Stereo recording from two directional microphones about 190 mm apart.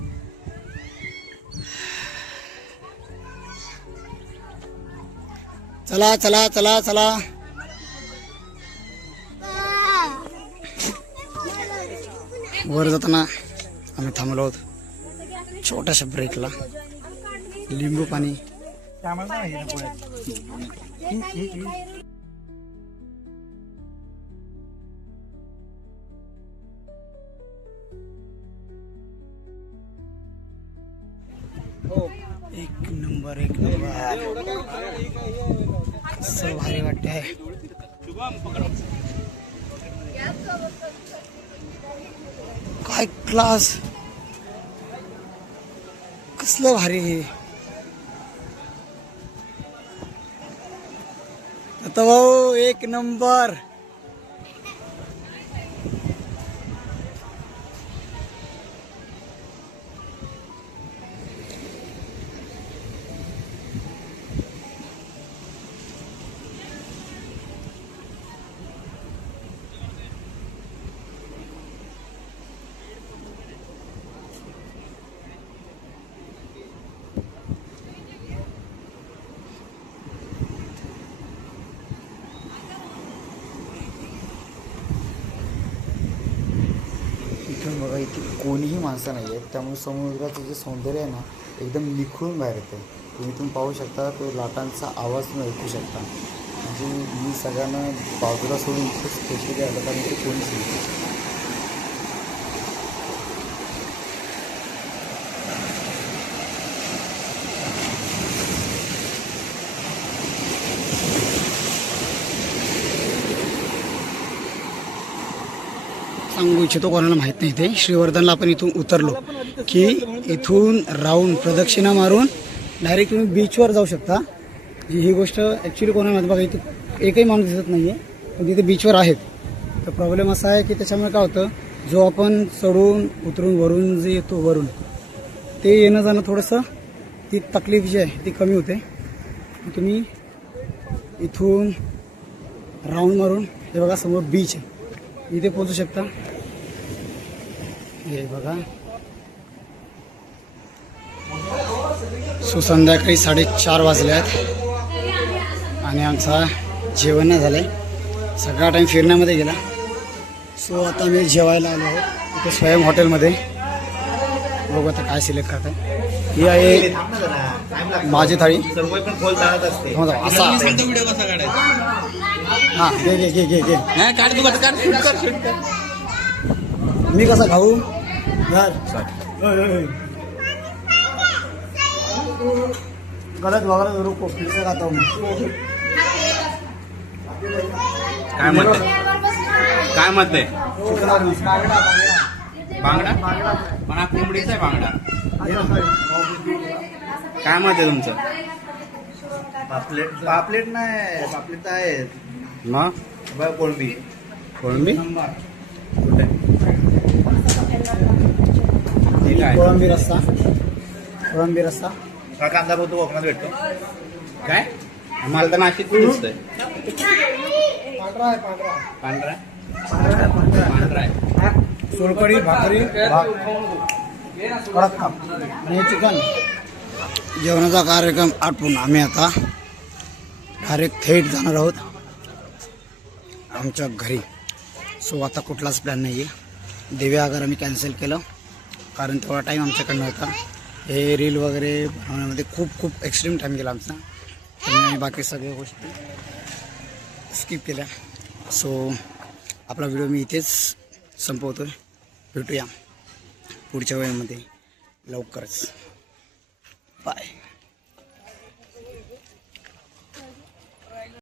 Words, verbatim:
चला चला चला चला वर जाताना आम्ही थांबलो आहोत छोट्याशा ब्रेकला. लिंबू पाणी एक नंबर एक नंबर कसं भारी वाटतंय. काय क्लास कसलं भारी हे. आता भाऊ एक नंबर. बघा इथे कोणीही माणसं नाही आहेत, त्यामुळे समुद्राचं जे सौंदर्य आहे ना एकदम निखळून बाहेर येतं. तुम्ही इथून पाहू शकता, तो लाटांचा आवाज तुम्ही ऐकू शकता. म्हणजे मी सगळ्यांना बाजूला सोडून इथे स्पेशली आलं कारण इथे कोणीच नाही. सांगू इच्छितो कोणाला माहीत नाही ते श्रीवर्धनला आपण इथून उतरलो की इथून राऊंड प्रदक्षिणा मारून डायरेक्ट तुम्ही बीचवर जाऊ शकता. ही गोष्ट ॲक्च्युली कोणाला माहिती बघा, इथं एकही माणूस दिसत नाही आहे पण तिथे बीचवर आहेत. तर प्रॉब्लेम असा आहे की त्याच्यामुळे काय होतं, जो आपण चढून उतरून वरून जे येतो वरून ते येणं जाणं थोडंसं ती तकलीफ जी आहे ती कमी होते. तुम्ही इथून राऊंड मारून हे बघा समोर बीच आहे इथे पोहोचू शकता. हे बघा सो संध्याकाळी साडेचार वाजले आहेत आणि आमचा जेवण नाही झालं आहे. सगळा टाईम फिरण्यामध्ये गेला. सो आता मी जेवायला आलो आहोत इथे स्वयं हॉटेलमध्ये. बघू आता काय सिलेक्ट करत आहे. ही आहे माझी थाळी. असा हां घे घे घे घे घे मी कसा खाऊ गलत वगैरे रुको फिर से खाता हूँ. काय म्हणते काय म्हणते बांगडा पण कोंबडीचा आहे बांगडा. काय म्हणते तुमचं पापलेट पापलेट नाही पापलेट आहे ना कोळंबी कोळंबी कुठे कोळंबी रस्सा कोळंबी रस्सा कांदा होतो कोकणात भेटतो काय आम्हाला तर नाशिक दिसतंय. पांढरा पांढरा पांढरा पांढरा सोलकढी भाकरी कडक खाप आणि चिकन. जेवणाचा कार्यक्रम आटपून आम्ही आता डायरेक्ट थेट जाणार आहोत आमच्या घरी. सो आता कुठलाच प्लॅन नाही आहे. दिव्या आगार आम्ही कॅन्सल केलं कारण तेवढा टाईम आमच्याकडनं होता. हे रील वगैरे बनवण्यामध्ये खूप खूप एक्स्ट्रीम टाईम गेला आमचा. त्यामुळे आम्ही बाकी सगळ्या गोष्टी स्किप केल्या. सो आपला व्हिडिओ मी इथेच संपवतो. भेटूया पुढच्या वेळेमध्ये लवकरच. बाय.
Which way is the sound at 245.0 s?
10° left (ahead or behind).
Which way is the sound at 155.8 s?
5° left (ahead or behind).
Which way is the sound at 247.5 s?
5° left (ahead or behind).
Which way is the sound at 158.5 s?
Centre (ahead or behind).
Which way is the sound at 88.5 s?
Centre (ahead or behind).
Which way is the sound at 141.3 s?
Centre (ahead or behind).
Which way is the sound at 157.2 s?
10° right (ahead or behind).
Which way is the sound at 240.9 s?
10° left (ahead or behind).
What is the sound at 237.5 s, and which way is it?
Speech, 20° left (ahead or behind).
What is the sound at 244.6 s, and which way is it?
Speech, 25° left (ahead or behind).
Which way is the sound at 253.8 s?
5° left (ahead or behind).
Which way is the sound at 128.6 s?
Centre (ahead or behind).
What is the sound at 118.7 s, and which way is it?
Speech, centre (ahead or behind).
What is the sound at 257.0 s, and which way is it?
A man's voice, 5° left (ahead or behind).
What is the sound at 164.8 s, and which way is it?
Speech, 5° left (ahead or behind).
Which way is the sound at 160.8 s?
40° left (ahead or behind).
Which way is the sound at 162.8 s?
10° left (ahead or behind).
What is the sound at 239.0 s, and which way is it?
Speech, 5° left (ahead or behind).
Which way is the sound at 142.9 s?
Centre (ahead or behind).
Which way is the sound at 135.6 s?
Centre (ahead or behind).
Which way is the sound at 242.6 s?
5° left (ahead or behind).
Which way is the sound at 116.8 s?
10° left (ahead or behind).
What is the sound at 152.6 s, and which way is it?
Speech, 5° left (ahead or behind).